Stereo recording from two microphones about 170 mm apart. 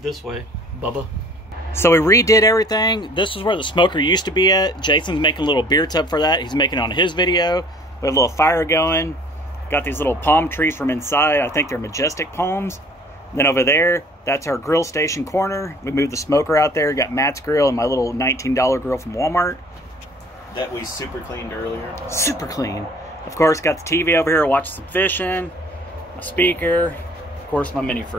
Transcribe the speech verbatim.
This way, Bubba. So we redid everything. This is where the smoker used to be at. Jason's making a little beer tub for that. He's making it on his video. We have a little fire going. Got these little palm trees from inside. I think they're majestic palms. Then over there, that's our grill station corner. We moved the smoker out there. Got Matt's grill and my little nineteen dollar grill from Walmart. That we super cleaned earlier. Super clean. Of course, got the T V over here watching some fishing. My speaker. Of course, my mini fridge.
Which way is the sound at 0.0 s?
Centre (ahead or behind).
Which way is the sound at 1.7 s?
15° left (ahead or behind).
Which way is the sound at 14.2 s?
15° left (ahead or behind).